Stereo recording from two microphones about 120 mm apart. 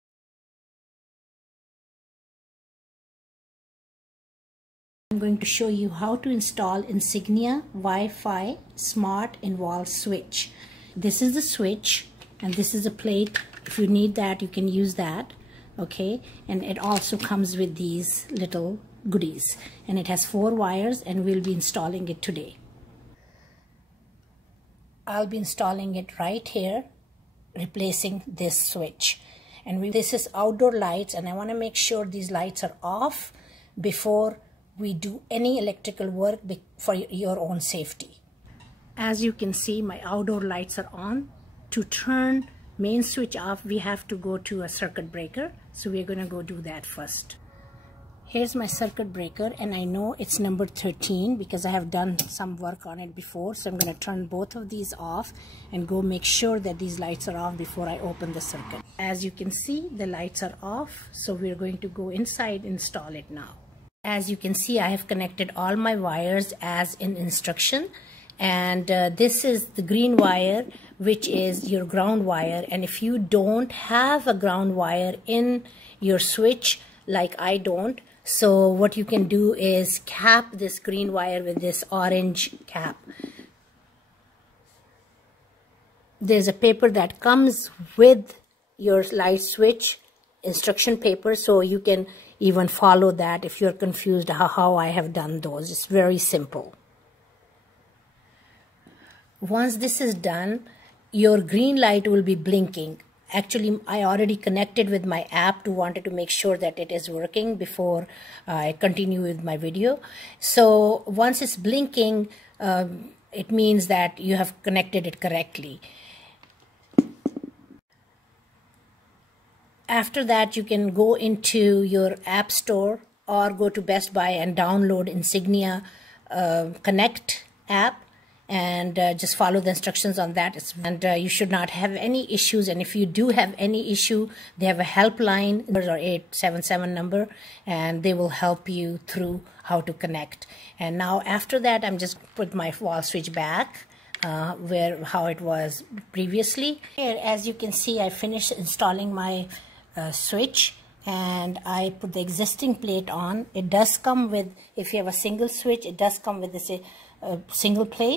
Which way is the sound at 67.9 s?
15° left (ahead or behind).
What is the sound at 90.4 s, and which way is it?
A woman's voice, 25° left (ahead or behind).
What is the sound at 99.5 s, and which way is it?
A woman's voice, 20° right (ahead or behind).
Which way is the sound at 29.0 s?
50° right (ahead or behind).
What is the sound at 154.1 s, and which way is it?
Speech, 25° right (ahead or behind).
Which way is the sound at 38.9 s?
10° left (ahead or behind).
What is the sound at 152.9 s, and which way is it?
Speech, 20° right (ahead or behind).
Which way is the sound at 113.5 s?
Centre (ahead or behind).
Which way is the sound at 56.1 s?
30° left (ahead or behind).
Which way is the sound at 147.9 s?
30° left (ahead or behind).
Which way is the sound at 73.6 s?
15° left (ahead or behind).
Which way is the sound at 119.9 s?
Centre (ahead or behind).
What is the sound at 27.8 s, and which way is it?
A woman's voice, centre (ahead or behind).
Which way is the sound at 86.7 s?
25° left (ahead or behind).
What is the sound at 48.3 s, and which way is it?
A woman's voice, 25° left (ahead or behind).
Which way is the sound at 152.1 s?
35° left (ahead or behind).